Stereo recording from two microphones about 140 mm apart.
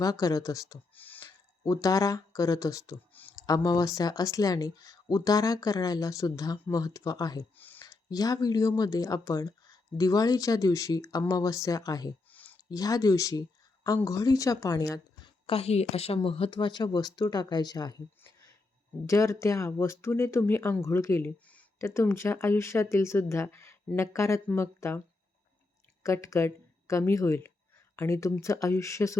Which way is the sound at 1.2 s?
25° left (ahead or behind).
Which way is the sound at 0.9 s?
10° left (ahead or behind).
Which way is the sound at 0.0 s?
25° left (ahead or behind).